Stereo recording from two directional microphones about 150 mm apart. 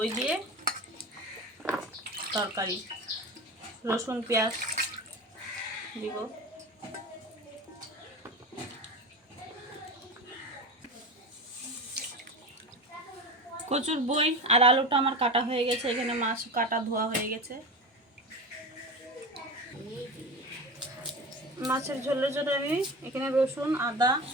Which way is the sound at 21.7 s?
20° right (ahead or behind).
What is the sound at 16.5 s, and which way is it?
Speech, 70° right (ahead or behind).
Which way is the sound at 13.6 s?
50° right (ahead or behind).